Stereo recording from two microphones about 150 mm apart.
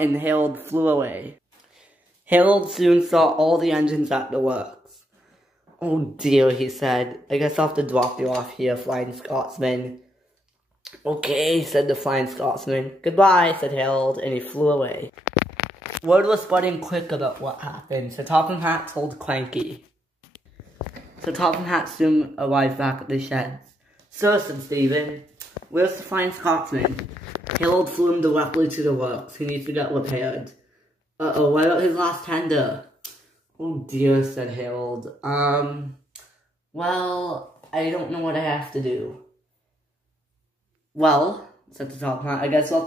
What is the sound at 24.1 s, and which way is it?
Speech, 20° right (ahead or behind).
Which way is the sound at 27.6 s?
10° right (ahead or behind).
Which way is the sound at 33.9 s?
10° right (ahead or behind).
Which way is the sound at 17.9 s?
15° right (ahead or behind).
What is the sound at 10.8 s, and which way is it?
Speech, 5° right (ahead or behind).